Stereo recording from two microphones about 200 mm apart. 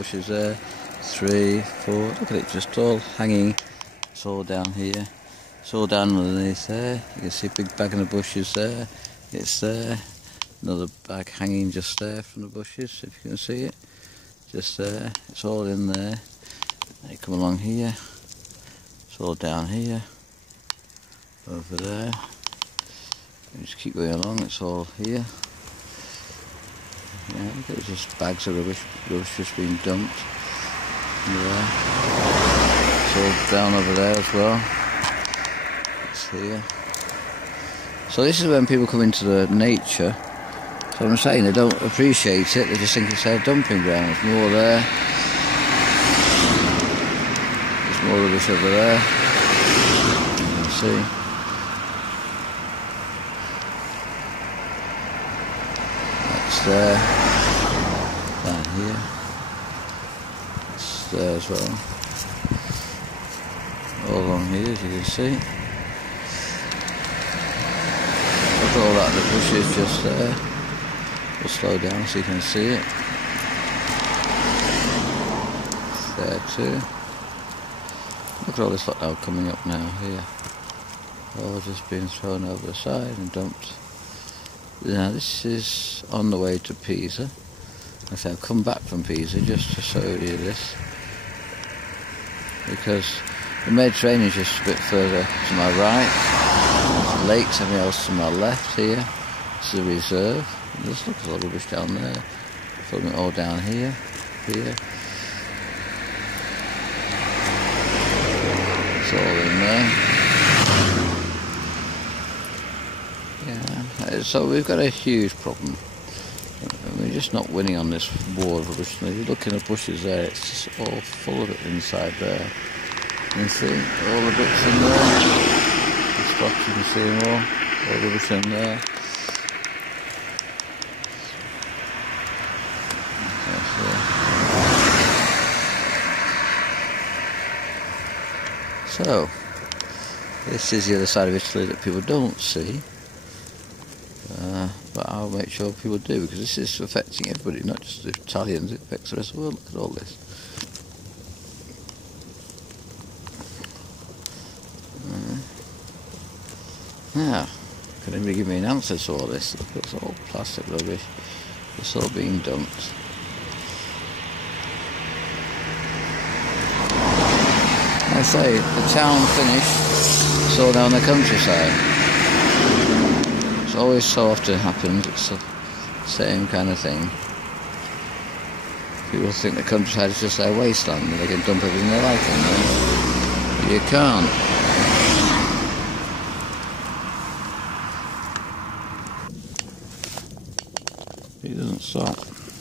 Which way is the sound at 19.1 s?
5° right (ahead or behind).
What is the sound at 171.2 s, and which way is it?
Vehicle, 50° left (ahead or behind).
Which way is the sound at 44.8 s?
55° left (ahead or behind).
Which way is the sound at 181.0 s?
50° left (ahead or behind).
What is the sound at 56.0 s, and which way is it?
Vehicle, 50° left (ahead or behind).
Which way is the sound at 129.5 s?
50° left (ahead or behind).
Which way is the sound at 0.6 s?
50° left (ahead or behind).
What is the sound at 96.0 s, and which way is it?
Vehicle, 55° left (ahead or behind).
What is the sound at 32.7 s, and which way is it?
Vehicle, 45° left (ahead or behind).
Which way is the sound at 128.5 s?
50° left (ahead or behind).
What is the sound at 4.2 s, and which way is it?
Speech, 10° left (ahead or behind).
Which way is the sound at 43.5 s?
50° left (ahead or behind).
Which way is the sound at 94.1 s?
50° left (ahead or behind).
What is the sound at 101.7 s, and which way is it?
Speech, centre (ahead or behind).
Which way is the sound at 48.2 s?
55° left (ahead or behind).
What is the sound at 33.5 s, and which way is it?
Speech, 15° right (ahead or behind).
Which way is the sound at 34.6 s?
50° left (ahead or behind).